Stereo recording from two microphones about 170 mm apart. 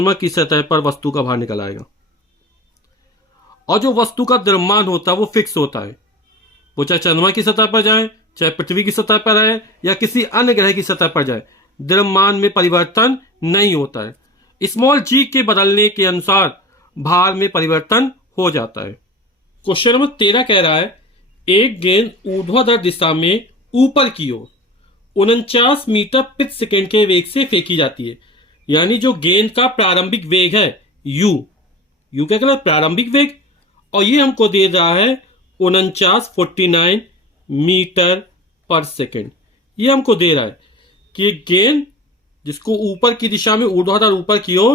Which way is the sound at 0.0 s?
20° left (ahead or behind).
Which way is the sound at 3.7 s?
20° left (ahead or behind).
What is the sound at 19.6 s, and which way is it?
Speech, 30° left (ahead or behind).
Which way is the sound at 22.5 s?
35° left (ahead or behind).